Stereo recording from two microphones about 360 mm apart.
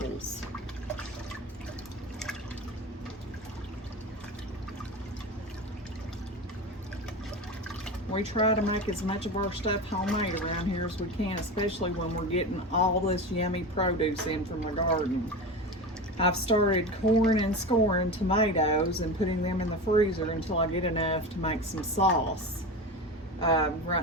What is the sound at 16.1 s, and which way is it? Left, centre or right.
Speech, centre.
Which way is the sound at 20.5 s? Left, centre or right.
Centre.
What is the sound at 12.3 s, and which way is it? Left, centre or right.
Speech, centre.